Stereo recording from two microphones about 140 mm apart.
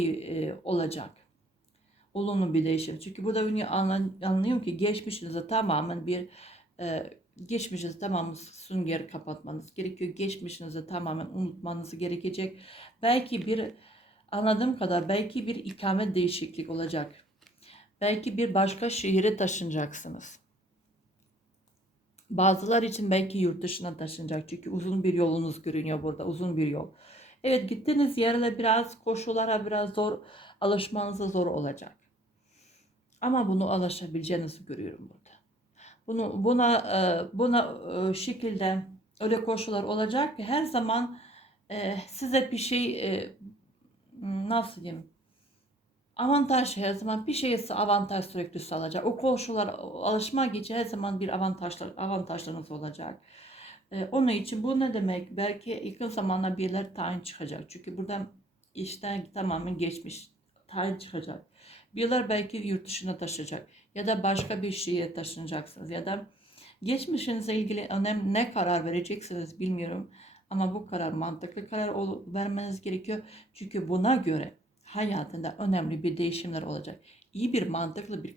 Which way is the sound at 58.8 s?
50° left (ahead or behind).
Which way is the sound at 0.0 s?
50° left (ahead or behind).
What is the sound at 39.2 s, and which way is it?
A woman's voice, 45° left (ahead or behind).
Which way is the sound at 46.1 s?
45° left (ahead or behind).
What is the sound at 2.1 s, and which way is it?
Speech, 45° left (ahead or behind).